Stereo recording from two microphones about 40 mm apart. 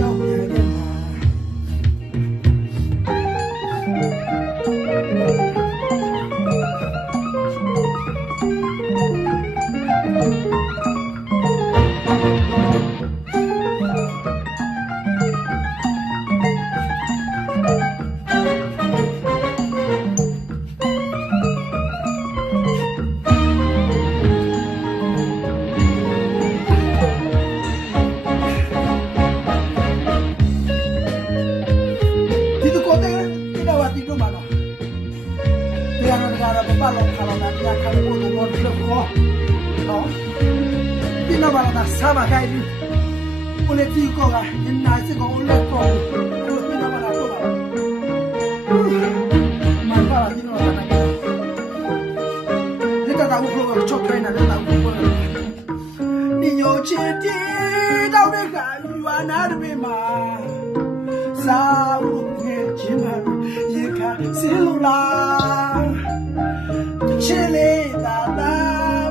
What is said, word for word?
Sama kayak ini, boleh tiga kan? Ini nasi kau boleh kau, kalau tidak mana tu kan? Mana lagi ni orang lagi? Kita tahu kalau coklat ni ada tahu kalau. Ni cerita tahu dekat Yuan Arbema, saudara ciman, jika silulah, cerita.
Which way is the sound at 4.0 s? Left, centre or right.
Centre.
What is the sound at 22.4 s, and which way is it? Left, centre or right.
Music, centre.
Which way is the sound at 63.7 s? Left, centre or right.
Centre.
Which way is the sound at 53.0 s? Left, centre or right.
Centre.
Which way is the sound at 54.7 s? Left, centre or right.
Centre.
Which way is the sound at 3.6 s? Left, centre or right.
Centre.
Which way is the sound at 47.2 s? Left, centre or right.
Centre.